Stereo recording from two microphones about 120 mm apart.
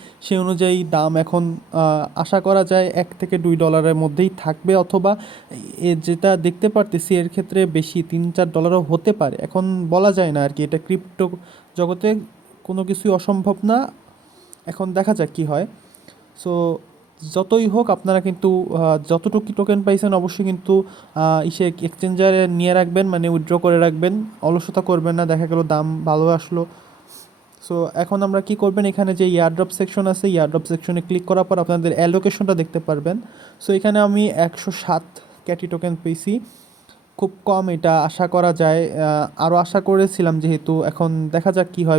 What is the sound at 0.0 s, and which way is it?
Speech, 45° right (ahead or behind).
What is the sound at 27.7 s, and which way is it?
Speech, 35° right (ahead or behind).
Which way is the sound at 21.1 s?
45° right (ahead or behind).